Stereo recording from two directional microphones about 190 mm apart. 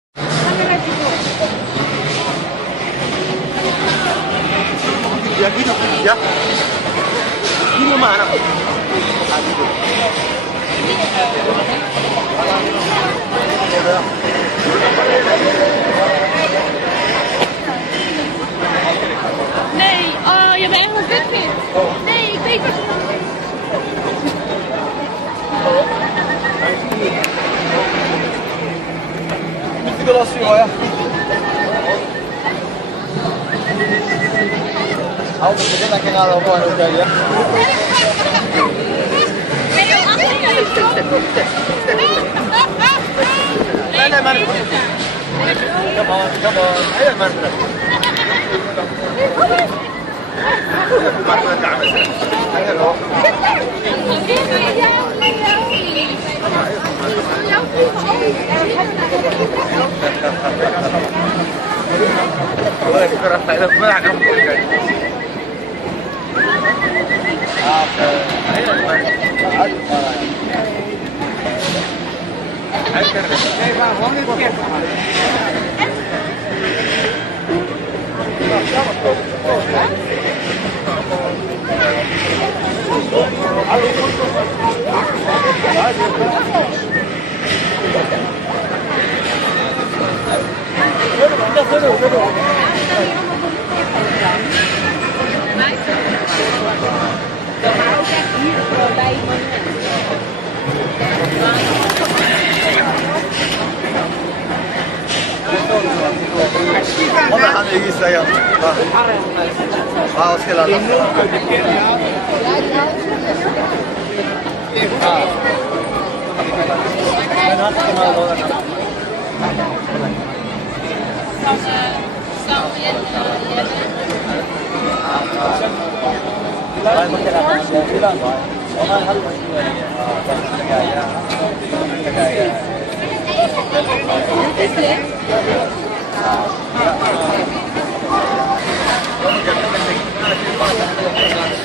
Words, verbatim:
Ya gitu ya. Ini mana? Nee, oh, je bent helemaal wit vindt. Nee, ik weet het niet. Bitti dolaşıyor ya. Al da bir dakika daha o kadar ya. Ben hemen. Come on, come on. Hayır ben. Hayır o. Boleh keras saya berat kamu. Apa? Ayo mas. Ayo mas. Ayo kerja. Hey bang, mau ni pakai apa? Ona hani gitse ya. Ha, hoş geldin. Ben artık mal olarak. Baik masyarakat yang bilang orang harus bergaya, bergaya.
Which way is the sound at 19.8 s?
40° left (ahead or behind).